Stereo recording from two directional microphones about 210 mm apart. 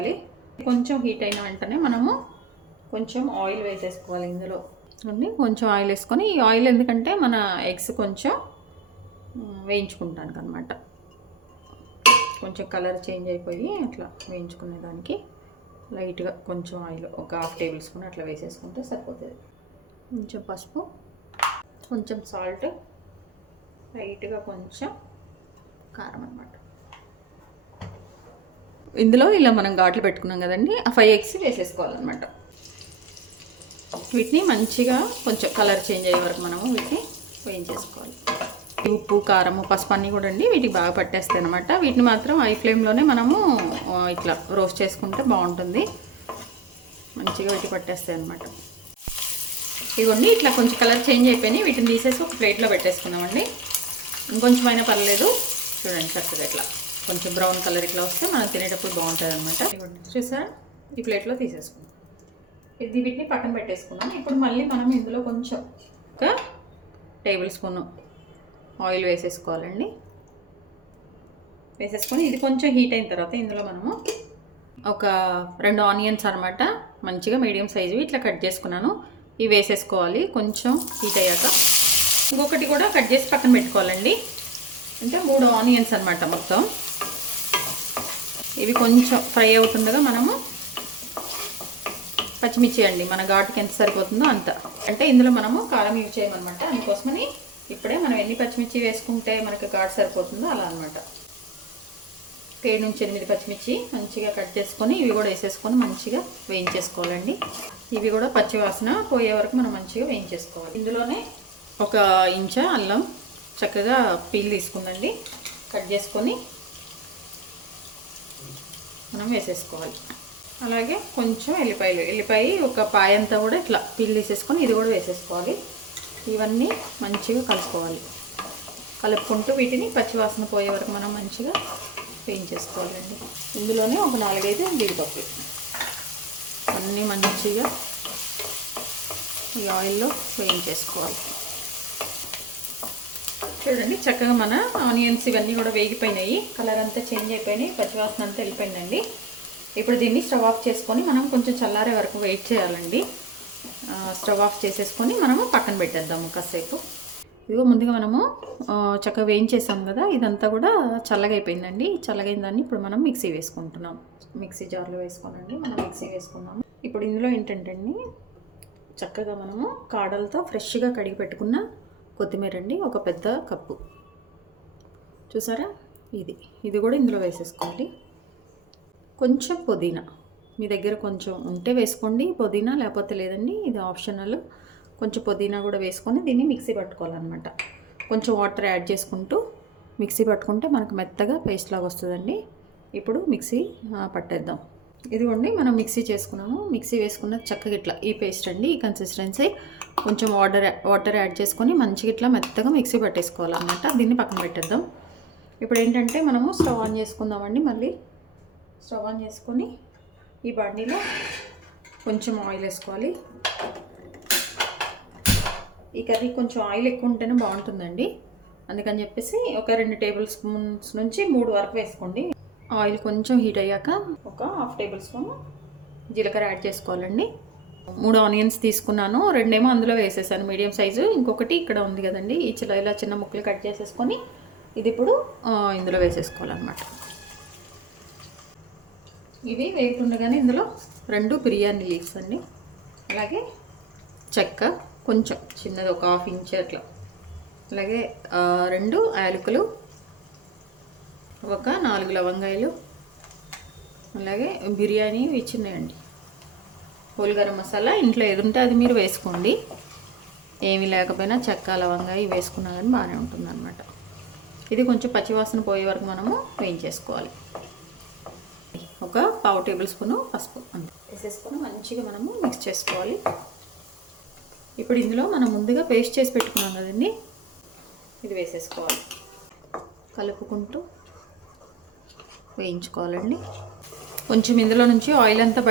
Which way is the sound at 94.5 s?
60° right (ahead or behind).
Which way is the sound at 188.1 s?
50° right (ahead or behind).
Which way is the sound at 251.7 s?
60° right (ahead or behind).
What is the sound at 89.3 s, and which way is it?
A woman's voice, 60° right (ahead or behind).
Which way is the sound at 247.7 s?
55° right (ahead or behind).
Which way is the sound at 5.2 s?
60° right (ahead or behind).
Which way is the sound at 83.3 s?
60° right (ahead or behind).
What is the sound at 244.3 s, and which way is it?
Speech, 60° right (ahead or behind).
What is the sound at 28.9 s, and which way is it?
Speech, 55° right (ahead or behind).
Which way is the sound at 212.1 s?
55° right (ahead or behind).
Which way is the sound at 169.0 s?
40° right (ahead or behind).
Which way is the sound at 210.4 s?
45° right (ahead or behind).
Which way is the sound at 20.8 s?
60° right (ahead or behind).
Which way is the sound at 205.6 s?
55° right (ahead or behind).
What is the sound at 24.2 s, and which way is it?
Speech, 55° right (ahead or behind).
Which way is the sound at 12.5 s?
55° right (ahead or behind).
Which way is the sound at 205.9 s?
35° right (ahead or behind).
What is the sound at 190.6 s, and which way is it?
Speech, 55° right (ahead or behind).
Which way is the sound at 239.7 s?
55° right (ahead or behind).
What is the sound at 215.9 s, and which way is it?
A woman's voice, 45° right (ahead or behind).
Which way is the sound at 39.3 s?
60° right (ahead or behind).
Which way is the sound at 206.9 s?
25° right (ahead or behind).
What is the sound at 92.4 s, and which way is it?
A woman's voice, 55° right (ahead or behind).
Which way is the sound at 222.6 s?
55° right (ahead or behind).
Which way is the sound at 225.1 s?
20° right (ahead or behind).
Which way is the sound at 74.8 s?
55° right (ahead or behind).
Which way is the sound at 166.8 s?
55° right (ahead or behind).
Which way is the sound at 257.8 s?
55° right (ahead or behind).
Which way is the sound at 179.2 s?
60° right (ahead or behind).